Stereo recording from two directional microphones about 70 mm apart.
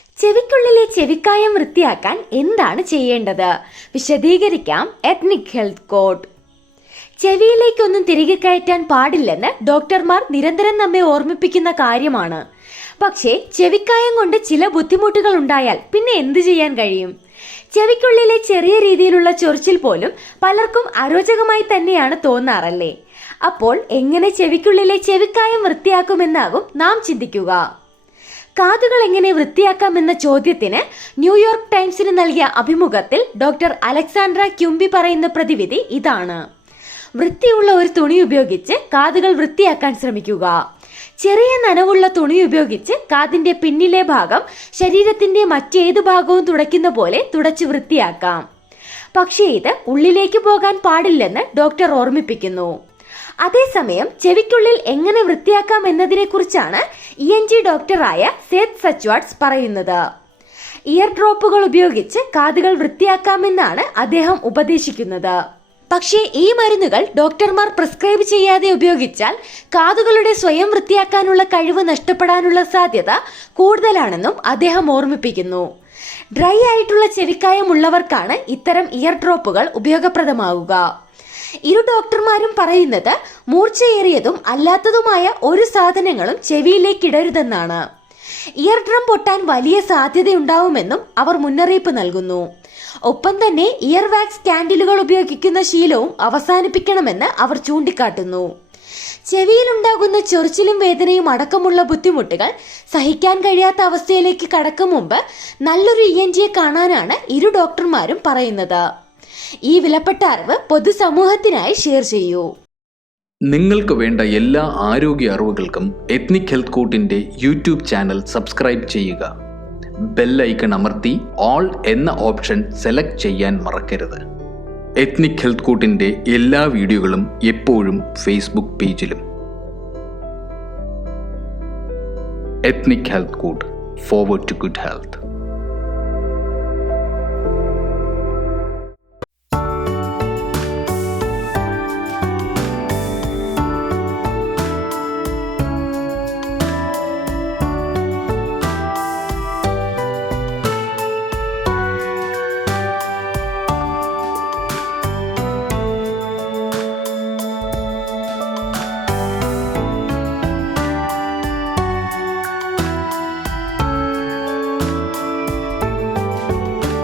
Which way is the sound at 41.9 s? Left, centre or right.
Centre.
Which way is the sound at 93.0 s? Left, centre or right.
Left.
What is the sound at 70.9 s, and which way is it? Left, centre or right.
A woman's voice, left.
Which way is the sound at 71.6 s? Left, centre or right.
Centre.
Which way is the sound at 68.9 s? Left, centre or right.
Left.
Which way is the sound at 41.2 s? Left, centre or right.
Centre.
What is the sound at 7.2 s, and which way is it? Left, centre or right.
A woman's voice, left.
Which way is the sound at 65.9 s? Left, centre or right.
Centre.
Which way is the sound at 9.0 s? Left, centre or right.
Left.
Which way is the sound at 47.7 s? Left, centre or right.
Left.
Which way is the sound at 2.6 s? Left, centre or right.
Centre.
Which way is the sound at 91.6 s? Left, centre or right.
Left.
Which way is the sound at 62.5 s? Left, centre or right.
Left.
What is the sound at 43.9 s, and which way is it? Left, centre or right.
A woman's voice, left.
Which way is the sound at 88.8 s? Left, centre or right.
Left.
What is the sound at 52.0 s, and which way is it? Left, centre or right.
A woman's voice, left.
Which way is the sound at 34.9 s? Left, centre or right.
Centre.